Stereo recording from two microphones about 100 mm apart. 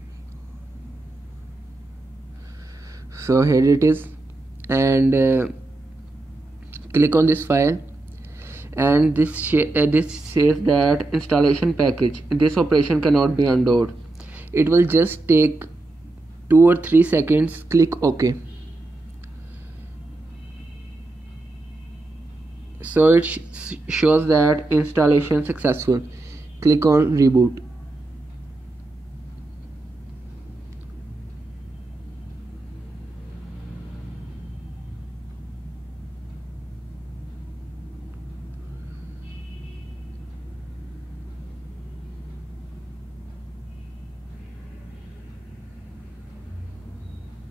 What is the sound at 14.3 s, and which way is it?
Speech, 25° right (ahead or behind).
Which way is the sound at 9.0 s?
15° right (ahead or behind).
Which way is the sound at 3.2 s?
30° right (ahead or behind).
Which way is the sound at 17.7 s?
30° right (ahead or behind).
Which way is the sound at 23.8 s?
10° right (ahead or behind).